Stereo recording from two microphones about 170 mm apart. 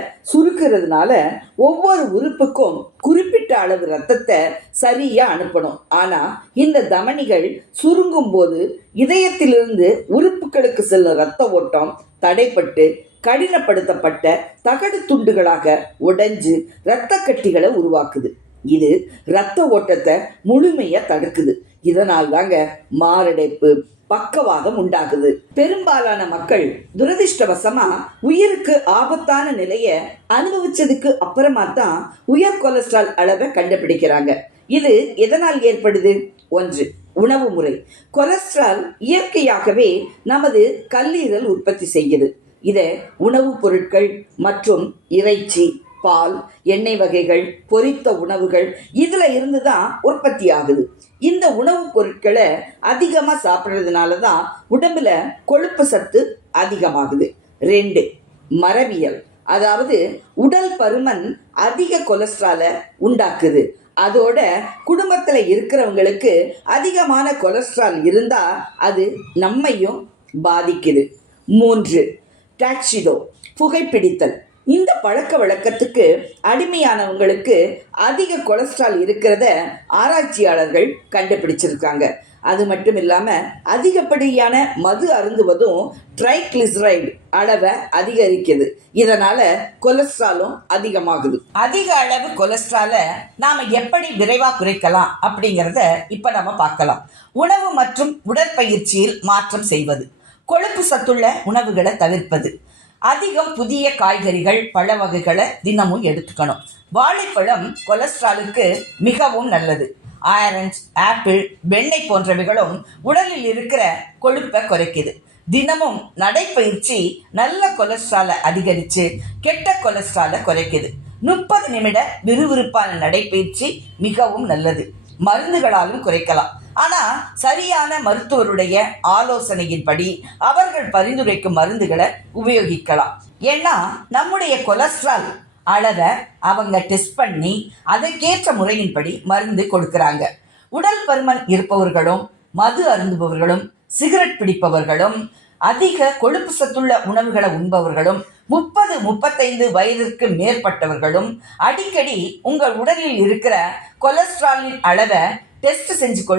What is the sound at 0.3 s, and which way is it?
A woman's voice, 40° right (ahead or behind).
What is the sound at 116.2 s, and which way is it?
Speech, 35° right (ahead or behind).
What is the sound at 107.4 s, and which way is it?
Speech, 30° right (ahead or behind).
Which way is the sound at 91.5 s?
35° right (ahead or behind).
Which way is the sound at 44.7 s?
50° right (ahead or behind).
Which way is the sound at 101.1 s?
30° right (ahead or behind).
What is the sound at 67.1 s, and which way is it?
Speech, 50° right (ahead or behind).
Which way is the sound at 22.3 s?
50° right (ahead or behind).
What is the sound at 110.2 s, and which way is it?
A woman's voice, 35° right (ahead or behind).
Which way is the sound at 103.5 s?
30° right (ahead or behind).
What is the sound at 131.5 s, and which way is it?
Speech, 30° right (ahead or behind).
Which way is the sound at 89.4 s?
50° right (ahead or behind).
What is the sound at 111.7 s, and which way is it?
Speech, 30° right (ahead or behind).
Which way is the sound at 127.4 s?
30° right (ahead or behind).